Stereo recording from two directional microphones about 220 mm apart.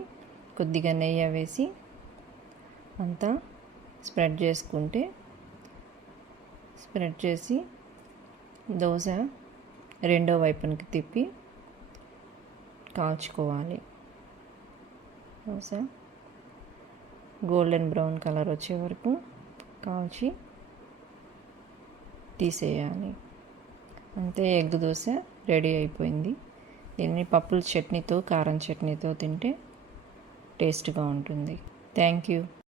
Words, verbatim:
కొద్దిగా నెయ్యి వేసి అంతా స్ప్రెడ్ చేసుకుంటే స్ప్రెడ్ చేసి దోశ రెండో వైపునికి తిప్పి కాల్చుకోవాలి. దోశ గోల్డెన్ బ్రౌన్ కలర్ వచ్చే వరకు కాల్చి తీసేయాలి. అంతే, ఎగ్ దోశ రెడీ అయిపోయింది. దీన్ని పప్పుల చట్నీతో కారం చట్నీతో తింటే టేస్ట్గా ఉంటుంది. Thank you.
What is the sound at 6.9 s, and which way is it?
Speech, 35° right (ahead or behind).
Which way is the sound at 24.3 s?
30° right (ahead or behind).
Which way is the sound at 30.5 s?
30° right (ahead or behind).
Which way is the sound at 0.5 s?
30° right (ahead or behind).